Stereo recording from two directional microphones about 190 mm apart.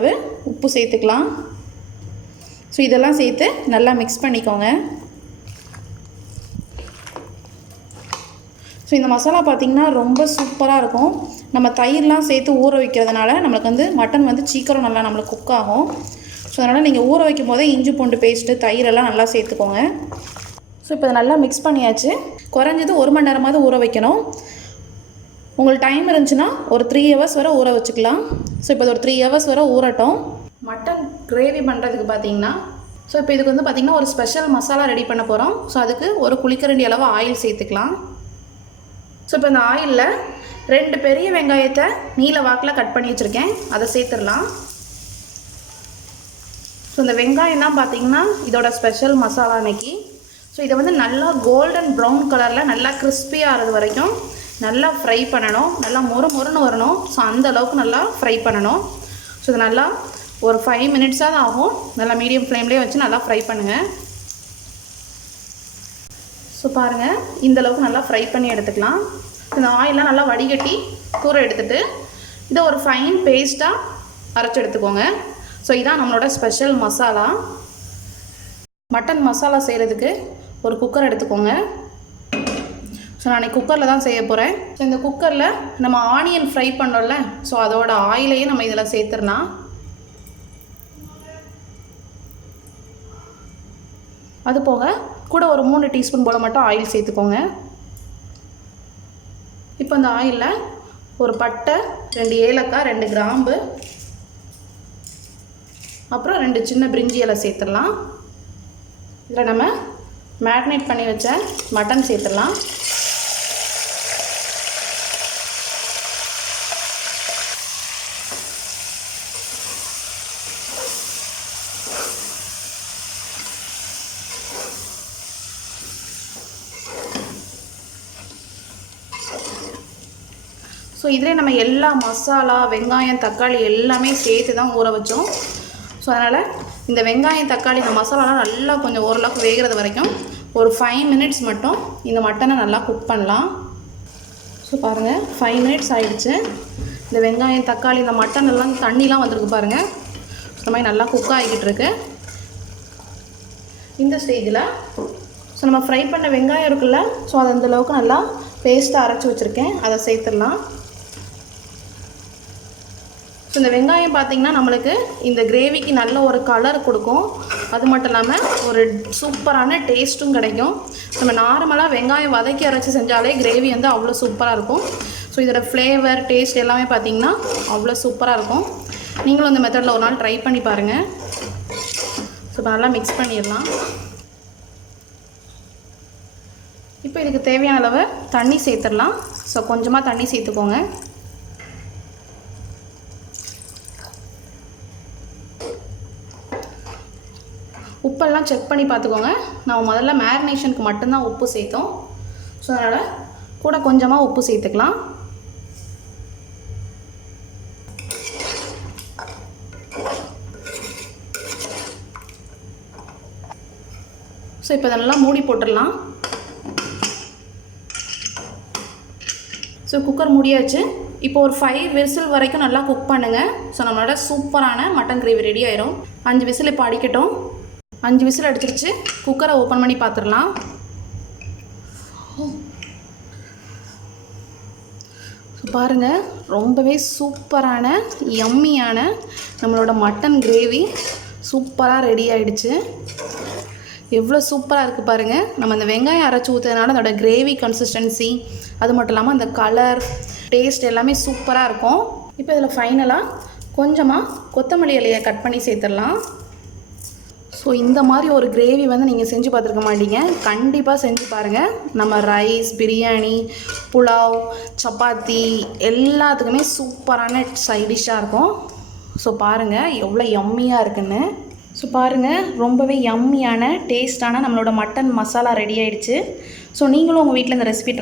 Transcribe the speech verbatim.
உப்பு சேர்த்துக்கலாம். ஸோ இதெல்லாம் சேர்த்து நல்லா மிக்ஸ் பண்ணிக்கோங்க. ஸோ இந்த மசாலா பார்த்திங்கன்னா ரொம்ப சூப்பராக இருக்கும். நம்ம தயிர்லாம் சேர்த்து ஊற வைக்கிறதுனால நம்மளுக்கு வந்து மட்டன் வந்து சீக்கிரம் நல்லா நம்மளுக்கு குக் ஆகும். ஸோ அதனால் நீங்கள் ஊற வைக்கும் போதே இஞ்சி பூண்டு பேஸ்ட்டு தயிரெல்லாம் நல்லா சேர்த்துக்கோங்க. ஸோ இப்போ இதை நல்லா மிக்ஸ் பண்ணியாச்சு. குறைஞ்சது ஒரு மணி நேரமாவது ஊற வைக்கணும். உங்களுக்கு டைம் இருந்துச்சுன்னா ஒரு த்ரீ ஹவர்ஸ் வரை ஊற வச்சுக்கலாம். ஸோ இப்போ இது ஒரு த்ரீ ஹவர்ஸ் வரை ஊறட்டும். மட்டன் கிரேவி பண்ணுறதுக்கு பார்த்திங்கன்னா ஸோ இப்போ இதுக்கு வந்து பார்த்திங்கன்னா ஒரு ஸ்பெஷல் மசாலா ரெடி பண்ண போகிறோம். ஸோ அதுக்கு ஒரு குளிக்கரண்டி அளவு ஆயில் சேர்த்துக்கலாம். ஸோ இப்போ இந்த ஆயிலில் ரெண்டு பெரிய வெங்காயத்தை நீல வாக்கில் கட் பண்ணி வச்சுருக்கேன், அதை சேர்த்துடலாம். ஸோ இந்த வெங்காயம் தான் பார்த்திங்கன்னா இதோட ஸ்பெஷல் மசாலா அன்னைக்கு. ஸோ இதை வந்து நல்லா கோல்டன் ப்ரௌன் கலரில் நல்லா கிறிஸ்பியாக ஆகிறது வரைக்கும் நல்லா ஃப்ரை பண்ணணும். நல்லா மொறு மொறுன்னு வரணும். ஸோ அந்த அளவுக்கு நல்லா ஃப்ரை பண்ணணும். ஸோ இது நல்லா ஒரு ஃபைவ் மினிட்ஸாக தான் ஆகும். நல்லா மீடியம் ஃப்ளேம்லேயே வச்சு நல்லா ஃப்ரை பண்ணுங்கள். ஸோ பாருங்கள், இந்தளவுக்கு நல்லா ஃப்ரை பண்ணி எடுத்துக்கலாம். இந்த ஆயிலெலாம் நல்லா வடிகட்டி தூர எடுத்துகிட்டு இதை ஒரு ஃபைன் பேஸ்ட்டாக அரைச்சி எடுத்துக்கோங்க. ஸோ இதான் நம்மளோட ஸ்பெஷல் மசாலா. மட்டன் மசாலா செய்கிறதுக்கு ஒரு குக்கர் எடுத்துக்கோங்க. ஸோ நான் குக்கரில் தான் செய்ய போகிறேன். ஸோ இந்த குக்கரில் நம்ம ஆனியன் ஃப்ரை பண்ணோம்ல, ஸோ அதோட ஆயிலையும் நம்ம இதில் சேர்த்துடலாம். அது போக கூட ஒரு மூணு டீஸ்பூன் போல் மட்டும் ஆயில் சேர்த்துக்கோங்க. இப்போ அந்த ஆயிலில் ஒரு பட்டை, ரெண்டு ஏலக்காய், ரெண்டு கிராம்பு, அப்புறம் ரெண்டு சின்ன பிரிஞ்சி இலை சேர்த்துடலாம். இதில் நம்ம மேரினேட் பண்ணி வச்ச மட்டன் சேர்த்துடலாம். ஸோ இதிலே நம்ம எல்லா மசாலா, வெங்காயம், தக்காளி எல்லாமே சேர்த்து தான் ஊற வச்சோம். ஸோ அதனால் இந்த வெங்காயம், தக்காளி, இந்த மசாலாலாம் நல்லா கொஞ்சம் ஓரளவுக்கு வேகிறது வரைக்கும் ஒரு ஃபைவ் மினிட்ஸ் மட்டும் இந்த மட்டனை நல்லா குக் பண்ணலாம். ஸோ பாருங்கள், ஃபைவ் மினிட்ஸ் ஆகிடுச்சு. இந்த வெங்காயம், தக்காளி, இந்த மட்டன் எல்லாம் தண்ணிலாம் வந்துருக்கு பாருங்கள். இந்த மாதிரி நல்லா குக் ஆகிக்கிட்டு இருக்கு. இந்த ஸ்டேஜில் ஸோ நம்ம ஃப்ரை பண்ண வெங்காயம் இருக்குல்ல, ஸோ அது அந்தளவுக்கு நல்லா பேஸ்ட்டாக அரைச்சி வச்சுருக்கேன், அதை சேர்த்துடலாம். ஸோ இந்த வெங்காயம் பார்த்திங்கன்னா நம்மளுக்கு இந்த கிரேவிக்கு நல்ல ஒரு கலர் கொடுக்கும். அது மட்டும் இல்லாமல் ஒரு சூப்பரான டேஸ்ட்டும் கிடைக்கும். நம்ம நார்மலாக வெங்காயம் வதக்கி அரைச்சி செஞ்சாலே கிரேவி வந்து அவ்வளோ சூப்பராக இருக்கும். ஸோ இதோட ஃப்ளேவர், டேஸ்ட் எல்லாமே பார்த்திங்கன்னா அவ்வளோ சூப்பராக இருக்கும். நீங்களும் இந்த மெத்தடில் ஒரு நாள் ட்ரை பண்ணி பாருங்கள். ஸோ இப்போ நல்லா மிக்ஸ் பண்ணிடலாம். இப்போ இதுக்கு தேவையான அளவு தண்ணி சேர்த்துடலாம். ஸோ கொஞ்சமாக தண்ணி சேர்த்துக்கோங்க. உப்பெல்லாம் செக் பண்ணி பார்த்துக்கோங்க. நம்ம முதல்ல மேரினேஷனுக்கு மட்டும்தான் உப்பு சேர்த்தோம். ஸோ அதனால் கூட கொஞ்சமாக உப்பு சேர்த்துக்கலாம். ஸோ இப்போ இதெல்லாம் மூடி போட்டுடலாம். So cooker மூடியாச்சு. இப்போ ஒரு ஃபைவ் விசில் வரைக்கும் நல்லா குக் பண்ணுங்கள். ஸோ நம்மளோட சூப்பரான மட்டன் கிரேவி ரெடி ஆயிரும். அஞ்சு விசில் இப்போ அடிக்கட்டும். அஞ்சு விசில் அடிச்சிருச்சு. குக்கரை ஓப்பன் பண்ணி பார்த்துடலாம். ஸோ பாருங்கள், ரொம்பவே சூப்பரான யம்மியான நம்மளோட மட்டன் கிரேவி சூப்பராக ரெடி ஆகிடுச்சு. எவ்வளோ சூப்பராக இருக்குது பாருங்கள். நம்ம அந்த வெங்காயம் அரைச்சி ஊற்றுறதுனால அதோட கிரேவி கன்சிஸ்டன்சி, அது மட்டும் இல்லாமல் அந்த கலர், டேஸ்ட் எல்லாமே சூப்பராக இருக்கும். இப்போ இதில் ஃபைனலாக கொஞ்சமாக கொத்தமல்லி இலையை கட் பண்ணி சேர்த்துடலாம். ஸோ இந்த மாதிரி ஒரு கிரேவி வந்து நீங்கள் செஞ்சு பார்த்துருக்க மாட்டீங்க. கண்டிப்பாக செஞ்சு பாருங்கள். நம்ம ரைஸ், பிரியாணி, புலாவ், சப்பாத்தி எல்லாத்துக்குமே சூப்பரான சைடிஷ்ஷாக இருக்கும். ஸோ பாருங்கள் எவ்வளோ யம்மியாக இருக்குன்னு. ஸோ பாருங்கள், ரொம்பவே யம்மியான டேஸ்டான நம்மளோட மட்டன் மசாலா ரெடி ஆகிடுச்சு. ஸோ நீங்களும் உங்கள் வீட்டில் இந்த ரெசிபி ட்ரை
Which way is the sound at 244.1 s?
55° right (ahead or behind).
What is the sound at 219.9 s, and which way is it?
A woman's voice, 40° right (ahead or behind).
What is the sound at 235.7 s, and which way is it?
A woman's voice, 55° right (ahead or behind).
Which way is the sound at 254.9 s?
50° right (ahead or behind).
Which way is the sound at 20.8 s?
10° right (ahead or behind).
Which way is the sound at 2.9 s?
40° right (ahead or behind).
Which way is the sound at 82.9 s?
45° right (ahead or behind).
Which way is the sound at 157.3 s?
25° right (ahead or behind).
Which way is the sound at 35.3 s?
55° right (ahead or behind).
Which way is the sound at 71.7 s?
55° right (ahead or behind).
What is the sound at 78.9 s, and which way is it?
A woman's voice, 45° right (ahead or behind).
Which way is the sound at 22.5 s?
45° right (ahead or behind).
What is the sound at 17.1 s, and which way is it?
A woman's voice, 40° right (ahead or behind).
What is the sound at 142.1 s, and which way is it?
A woman's voice, 40° right (ahead or behind).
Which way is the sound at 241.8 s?
55° right (ahead or behind).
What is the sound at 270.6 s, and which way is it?
A woman's voice, 20° right (ahead or behind).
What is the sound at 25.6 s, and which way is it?
A woman's voice, 40° right (ahead or behind).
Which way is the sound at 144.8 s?
30° right (ahead or behind).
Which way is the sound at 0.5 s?
50° right (ahead or behind).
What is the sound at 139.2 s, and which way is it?
A woman's voice, 55° right (ahead or behind).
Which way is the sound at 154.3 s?
55° right (ahead or behind).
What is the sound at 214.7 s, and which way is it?
A woman's voice, 50° right (ahead or behind).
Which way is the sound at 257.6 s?
55° right (ahead or behind).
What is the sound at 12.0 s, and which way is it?
A woman's voice, 40° right (ahead or behind).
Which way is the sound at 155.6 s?
45° right (ahead or behind).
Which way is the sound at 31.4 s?
55° right (ahead or behind).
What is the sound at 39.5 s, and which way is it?
A woman's voice, 55° right (ahead or behind).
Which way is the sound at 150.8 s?
50° right (ahead or behind).